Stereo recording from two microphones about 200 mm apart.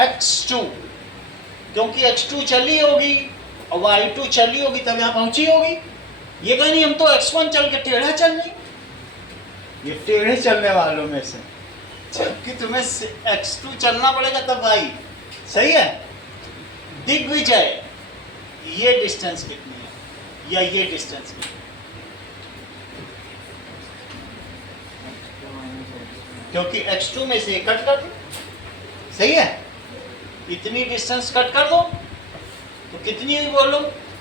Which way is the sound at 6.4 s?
15° left (ahead or behind).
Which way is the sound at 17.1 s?
15° left (ahead or behind).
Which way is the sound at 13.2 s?
15° left (ahead or behind).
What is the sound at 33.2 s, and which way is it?
Speech, 15° left (ahead or behind).